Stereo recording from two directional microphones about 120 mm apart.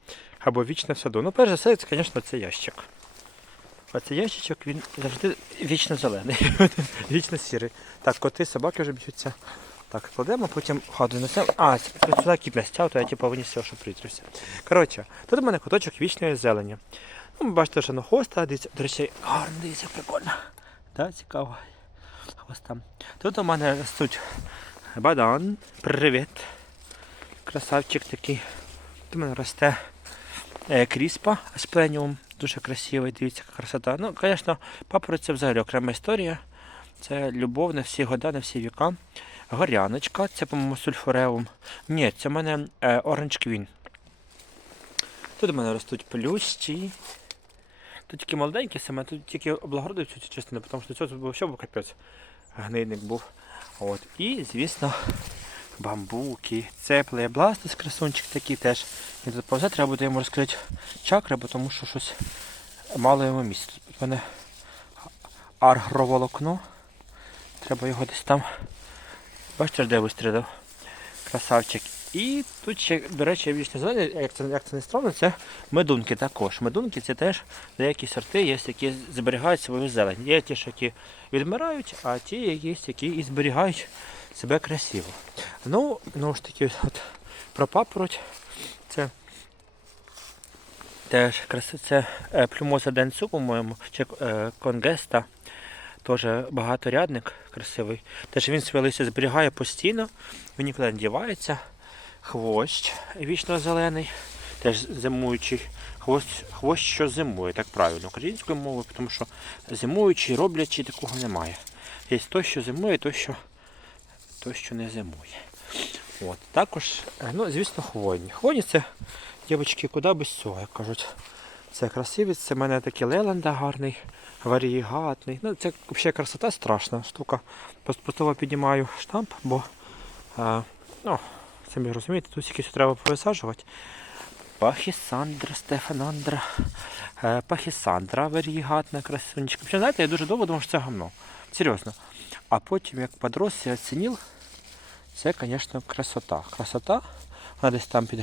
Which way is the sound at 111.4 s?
15° right (ahead or behind).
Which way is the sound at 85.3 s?
35° right (ahead or behind).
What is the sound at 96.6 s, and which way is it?
Speech, 10° right (ahead or behind).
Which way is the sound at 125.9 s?
30° right (ahead or behind).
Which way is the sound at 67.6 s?
20° right (ahead or behind).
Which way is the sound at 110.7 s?
25° right (ahead or behind).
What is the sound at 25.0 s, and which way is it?
Speech, 15° left (ahead or behind).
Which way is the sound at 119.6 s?
90° right.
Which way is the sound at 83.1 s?
10° left (ahead or behind).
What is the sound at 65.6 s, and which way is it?
Speech, 35° right (ahead or behind).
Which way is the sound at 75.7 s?
50° right (ahead or behind).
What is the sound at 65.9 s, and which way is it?
Speech, 15° right (ahead or behind).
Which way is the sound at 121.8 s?
25° right (ahead or behind).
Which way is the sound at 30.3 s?
15° right (ahead or behind).